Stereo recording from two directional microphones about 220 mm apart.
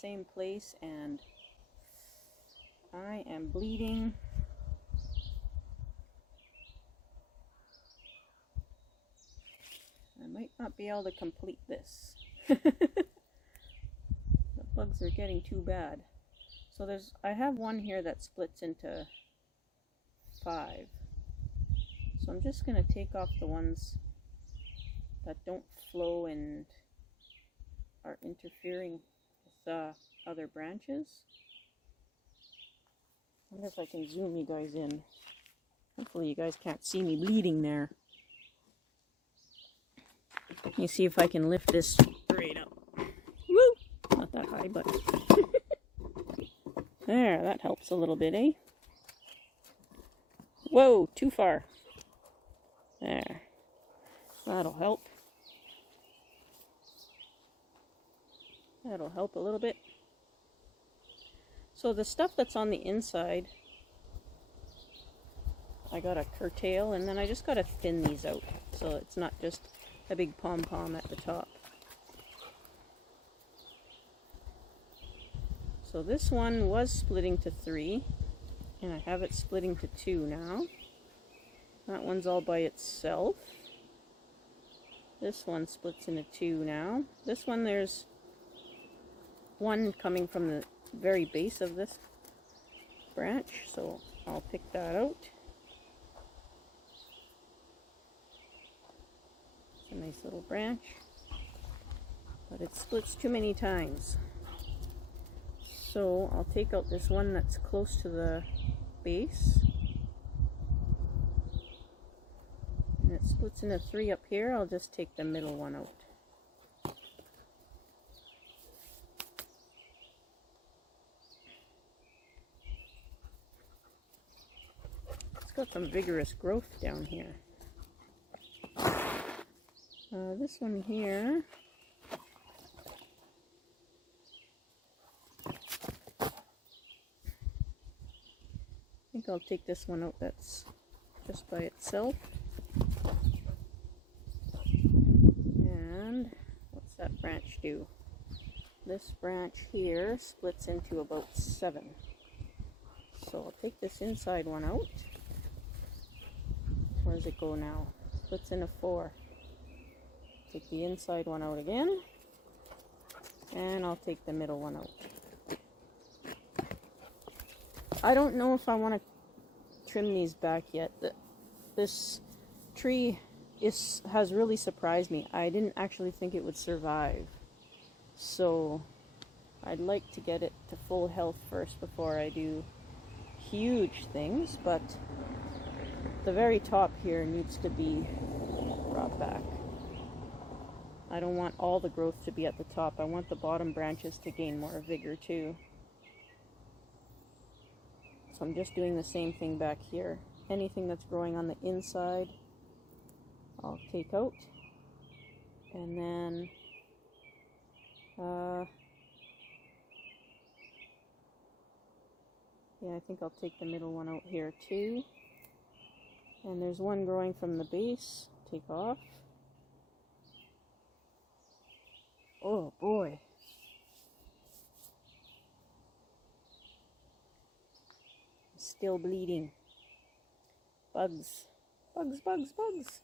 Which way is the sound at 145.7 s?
10° left (ahead or behind).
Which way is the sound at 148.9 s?
15° left (ahead or behind).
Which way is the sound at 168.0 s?
15° left (ahead or behind).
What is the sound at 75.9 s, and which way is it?
Speech, centre (ahead or behind).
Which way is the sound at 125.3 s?
15° left (ahead or behind).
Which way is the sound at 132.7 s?
20° right (ahead or behind).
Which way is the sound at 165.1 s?
40° left (ahead or behind).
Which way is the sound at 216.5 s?
15° left (ahead or behind).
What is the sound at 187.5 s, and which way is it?
Speech, 50° left (ahead or behind).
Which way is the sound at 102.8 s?
10° left (ahead or behind).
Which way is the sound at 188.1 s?
45° left (ahead or behind).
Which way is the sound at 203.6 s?
15° left (ahead or behind).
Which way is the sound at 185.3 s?
50° left (ahead or behind).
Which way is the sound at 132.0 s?
5° left (ahead or behind).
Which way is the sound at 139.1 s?
15° left (ahead or behind).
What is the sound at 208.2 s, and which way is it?
Speech, 10° left (ahead or behind).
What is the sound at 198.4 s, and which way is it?
Speech, 10° left (ahead or behind).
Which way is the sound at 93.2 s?
10° left (ahead or behind).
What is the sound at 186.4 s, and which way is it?
Speech, 15° left (ahead or behind).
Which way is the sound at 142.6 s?
20° right (ahead or behind).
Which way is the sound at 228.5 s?
10° left (ahead or behind).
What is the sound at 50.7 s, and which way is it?
Speech, centre (ahead or behind).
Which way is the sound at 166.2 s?
40° left (ahead or behind).